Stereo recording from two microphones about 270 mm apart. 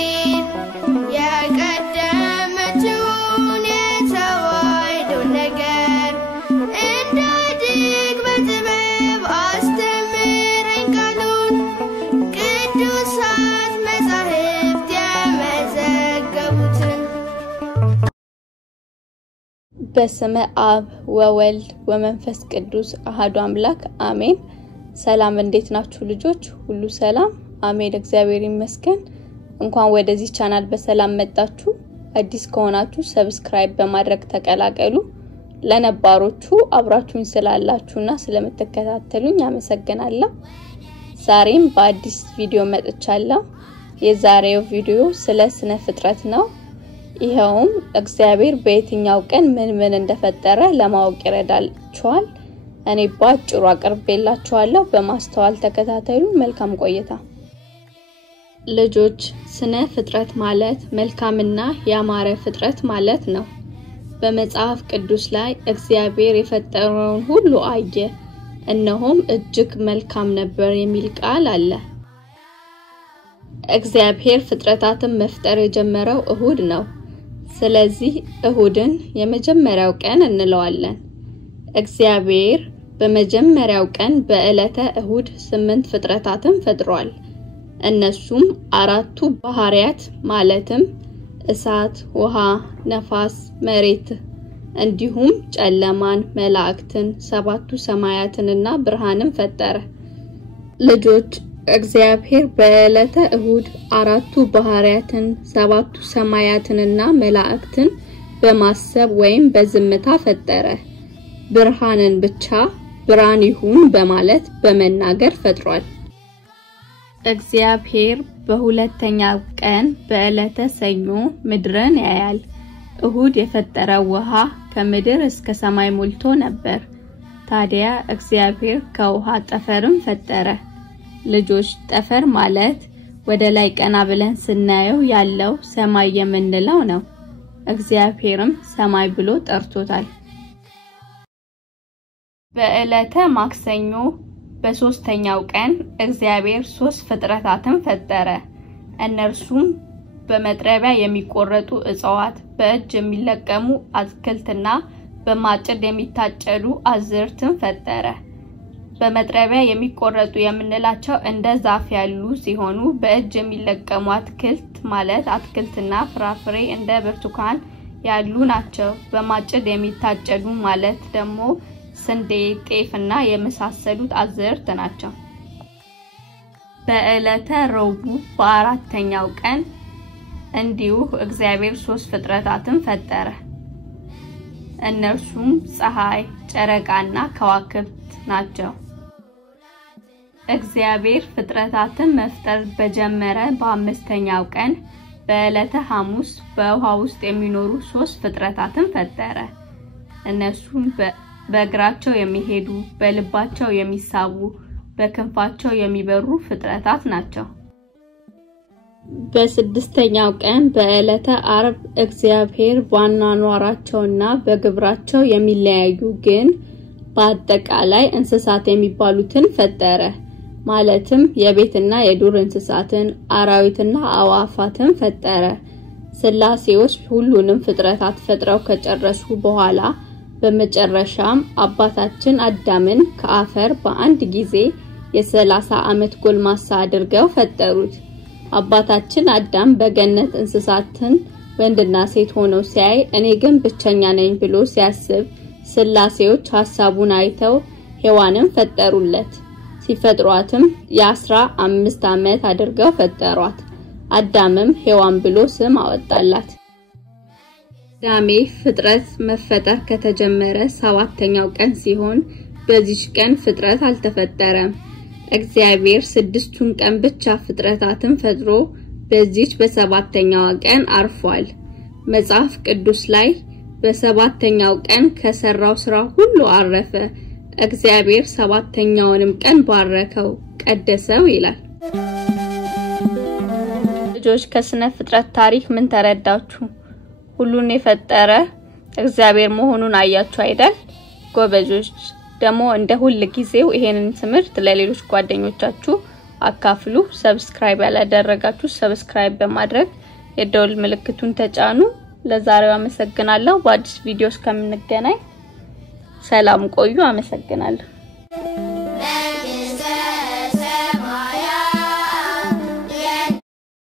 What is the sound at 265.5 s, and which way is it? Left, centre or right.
A woman's voice, right.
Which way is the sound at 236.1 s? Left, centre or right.
Right.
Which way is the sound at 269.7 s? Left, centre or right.
Right.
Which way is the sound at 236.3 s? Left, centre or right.
Centre.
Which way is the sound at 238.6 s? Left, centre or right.
Right.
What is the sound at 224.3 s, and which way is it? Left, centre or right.
A woman's voice, centre.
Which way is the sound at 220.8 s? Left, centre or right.
Right.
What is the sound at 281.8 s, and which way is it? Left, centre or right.
Music, centre.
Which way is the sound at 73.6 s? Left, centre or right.
Centre.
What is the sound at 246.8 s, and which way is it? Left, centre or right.
A woman's voice, centre.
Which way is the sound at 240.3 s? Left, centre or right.
Centre.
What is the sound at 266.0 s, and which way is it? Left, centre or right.
A woman's voice, centre.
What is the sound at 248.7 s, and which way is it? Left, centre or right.
A woman's voice, centre.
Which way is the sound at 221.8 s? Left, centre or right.
Centre.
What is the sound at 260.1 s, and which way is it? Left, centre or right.
A woman's voice, centre.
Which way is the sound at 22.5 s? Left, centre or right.
Centre.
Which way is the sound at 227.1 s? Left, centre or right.
Centre.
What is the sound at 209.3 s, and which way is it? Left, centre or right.
A woman's voice, centre.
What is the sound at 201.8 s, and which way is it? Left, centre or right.
A woman's voice, centre.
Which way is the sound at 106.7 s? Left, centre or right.
Right.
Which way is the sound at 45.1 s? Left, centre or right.
Centre.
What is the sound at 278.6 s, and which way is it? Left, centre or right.
Speech, centre.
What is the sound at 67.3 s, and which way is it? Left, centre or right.
A woman's voice, centre.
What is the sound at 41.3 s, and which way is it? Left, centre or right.
A woman's voice, centre.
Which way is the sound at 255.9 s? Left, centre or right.
Right.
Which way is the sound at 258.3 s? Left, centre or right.
Right.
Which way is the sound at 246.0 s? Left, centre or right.
Centre.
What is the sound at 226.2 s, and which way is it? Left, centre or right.
A woman's voice, right.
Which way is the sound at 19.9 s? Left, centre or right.
Centre.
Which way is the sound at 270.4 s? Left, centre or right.
Centre.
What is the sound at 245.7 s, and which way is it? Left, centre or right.
A woman's voice, right.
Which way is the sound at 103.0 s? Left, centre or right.
Centre.